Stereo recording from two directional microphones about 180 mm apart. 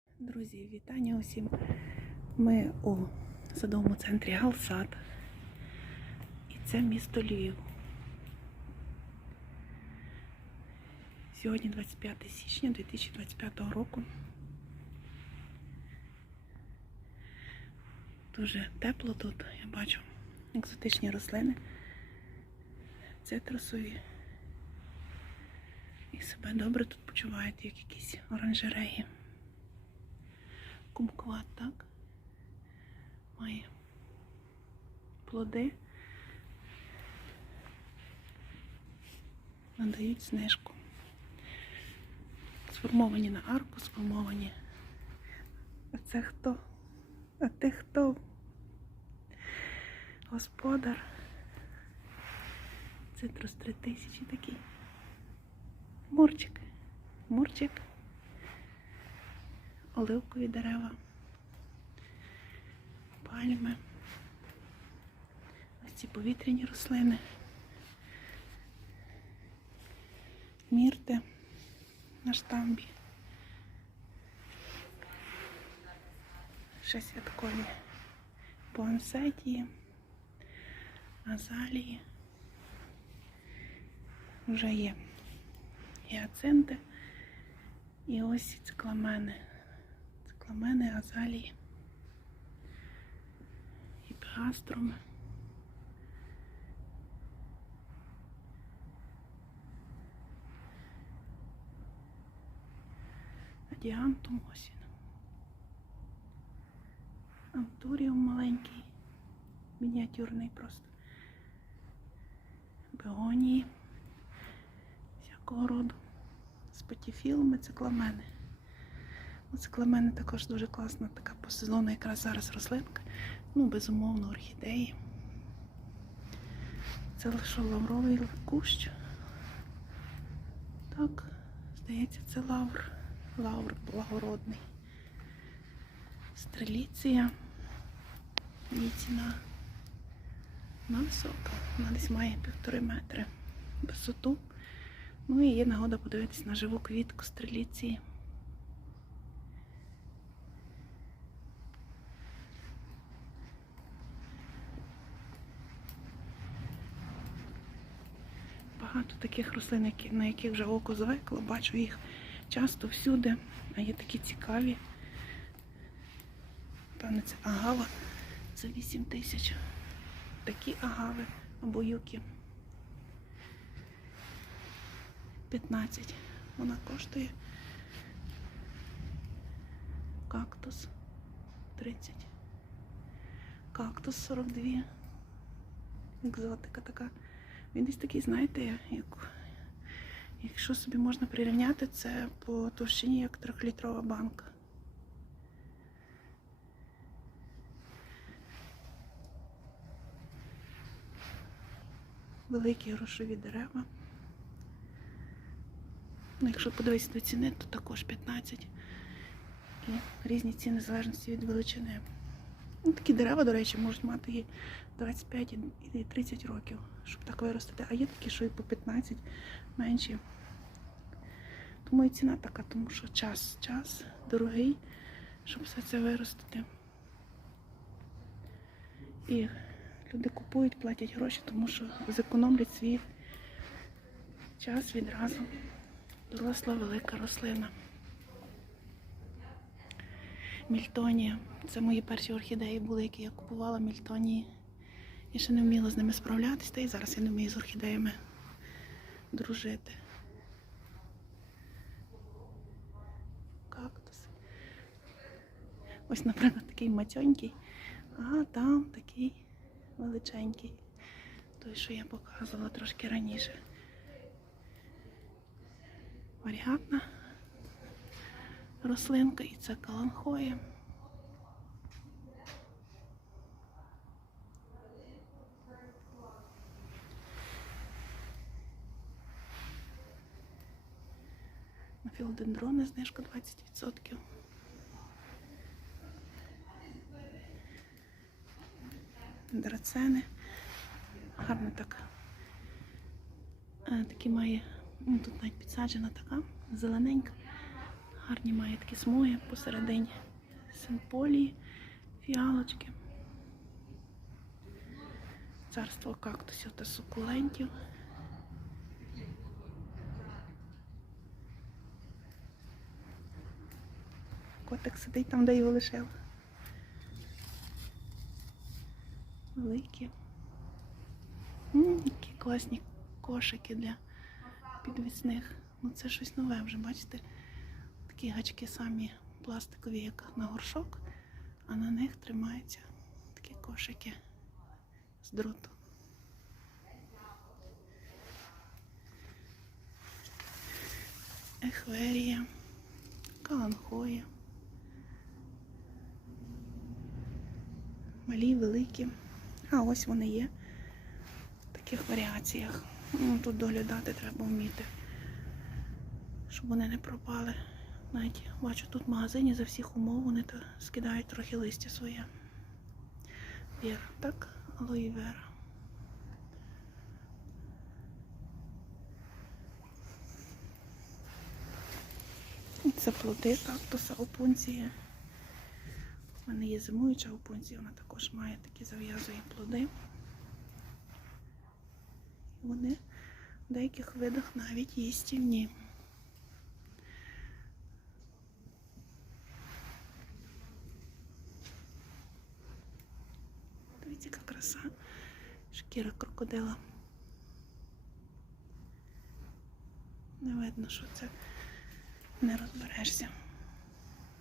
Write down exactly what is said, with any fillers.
Друзі, вітання усім. Ми у садовому центрі Галсад. І це місто Львів. Сьогодні двадцять п'яте січня дві тисячі двадцять п'ятого року. Дуже тепло тут, я бачу екзотичні рослини, цитрусові. І себе добре тут почувають, як якісь оранжереї. Кумкват, так? Має плоди. Надають знижку. Сформовані на арку, сформовані. А це хто? А ти хто? Господар. Цитрус три тисячі такий. Мурчик. Мурчик. Оливкові дерева. Пальми. Ось ці повітряні рослини. Мірти на штамбі. Ще святкові пуансетії, азалії. Вже є гіацинти. І ось цикламени. Цикламени, азалії. Іпігаструми. Адіантум ось він. Антуріум маленький, мініатюрний просто. Бегонії всякого роду. Спатіфілми, цикламени. У цикламени також дуже класна така по сезону якраз зараз рослинка. Ну, безумовно, орхідеї. Це лише лавровий кущ. Так, здається, це лавр. Лавр благородний. Стреліція. Її ціна висока. Вона десь має півтори метри висоту. Ну і є нагода подивитися на живу квітку стреліції. Багато таких рослин, на яких вже око звикло. Бачу їх часто всюди, а є такі цікаві. Певне, це агава за вісім тисяч. Такі агави або юки. п'ятнадцять. Вона коштує. Кактус тридцять. Кактус сорок два. Екзотика така. Він десь такий, знаєте, як, якщо собі можна прирівняти, це по товщині як трьохлітрова банка. Великі грошові дерева. Ну, якщо подивитися до ціни, то також п'ятнадцять. І різні ціни в залежності від величини. Ну, такі дерева, до речі, можуть мати і двадцять п'ять і тридцять років, щоб так виростити. А є такі, що і по п'ятнадцять, менші, Тому і ціна така, тому що час, час дорогий, щоб все це виростити. І люди купують, платять гроші, тому що зекономлять свій час відразу. Доросла велика рослина. Мільтонія. Це мої перші орхідеї були, які я купувала, мільтонії. Я ще не вміла з ними справлятися, та і зараз я не вмію з орхідеями дружити. Кактус. Ось, наприклад, такий матьонький, а там такий величенький. Той, що я показувала трошки раніше. Варігатна рослинка, і це каланхоя. На філодендрони знижка двадцять відсотків. Драцени. Гарно так. Такі має, ну, тут навіть підсаджена така, зелененька. Гарні має такі смуги посередині. Синполії, фіалочки. Царство кактусів та сукулентів. Котик сидить там, де його лишив. Великі. М-м, які класні кошики для підвісних. Ну це щось нове вже, бачите? Такі гачки самі пластикові, як на горшок, а на них тримаються такі кошики з дроту. Ехверія, каланхоя. Малі, великі. А ось вони є в таких варіаціях. Ну, тут доглядати треба вміти, щоб вони не пропали. Навіть бачу, тут в магазині за всіх умов вони то скидають трохи листя своє. Вера, так? Алоє вера. Це плоди кактуса, опунція. У мене є зимуюча опунція, вона також має такі зав'язує плоди. Вони в деяких видах навіть їстівні. Дивіться, яка краса. Шкіра крокодила. Не видно, що це, не розберешся.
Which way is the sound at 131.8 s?
5° left (ahead or behind).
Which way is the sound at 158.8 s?
10° left (ahead or behind).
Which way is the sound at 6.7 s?
10° left (ahead or behind).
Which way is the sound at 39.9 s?
20° left (ahead or behind).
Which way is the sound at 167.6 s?
20° right (ahead or behind).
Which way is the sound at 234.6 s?
10° left (ahead or behind).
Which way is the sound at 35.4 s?
5° left (ahead or behind).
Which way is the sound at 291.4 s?
5° left (ahead or behind).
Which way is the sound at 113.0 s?
10° left (ahead or behind).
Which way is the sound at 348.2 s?
Centre (ahead or behind).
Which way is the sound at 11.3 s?
10° left (ahead or behind).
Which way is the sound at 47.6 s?
10° left (ahead or behind).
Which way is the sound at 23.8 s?
15° left (ahead or behind).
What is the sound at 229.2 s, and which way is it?
Speech, 10° left (ahead or behind).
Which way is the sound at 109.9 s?
Centre (ahead or behind).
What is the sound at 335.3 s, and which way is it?
Speech, 5° left (ahead or behind).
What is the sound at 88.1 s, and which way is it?
Speech, 15° left (ahead or behind).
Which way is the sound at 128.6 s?
5° left (ahead or behind).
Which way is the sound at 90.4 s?
15° left (ahead or behind).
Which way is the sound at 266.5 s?
Centre (ahead or behind).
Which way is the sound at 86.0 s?
10° left (ahead or behind).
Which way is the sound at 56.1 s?
10° left (ahead or behind).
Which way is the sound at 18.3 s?
10° left (ahead or behind).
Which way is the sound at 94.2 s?
10° left (ahead or behind).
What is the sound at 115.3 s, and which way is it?
Speech, 5° left (ahead or behind).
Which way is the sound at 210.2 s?
Centre (ahead or behind).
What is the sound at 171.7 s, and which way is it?
Speech, centre (ahead or behind).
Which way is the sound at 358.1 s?
Centre (ahead or behind).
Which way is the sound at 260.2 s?
Centre (ahead or behind).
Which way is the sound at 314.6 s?
5° left (ahead or behind).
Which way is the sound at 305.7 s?
10° left (ahead or behind).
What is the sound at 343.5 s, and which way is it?
Speech, 15° right (ahead or behind).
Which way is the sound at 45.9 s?
10° left (ahead or behind).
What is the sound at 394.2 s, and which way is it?
Whispering, centre (ahead or behind).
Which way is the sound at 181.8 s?
Centre (ahead or behind).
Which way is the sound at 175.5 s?
5° right (ahead or behind).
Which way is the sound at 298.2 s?
5° left (ahead or behind).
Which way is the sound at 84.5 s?
20° left (ahead or behind).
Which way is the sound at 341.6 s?
Centre (ahead or behind).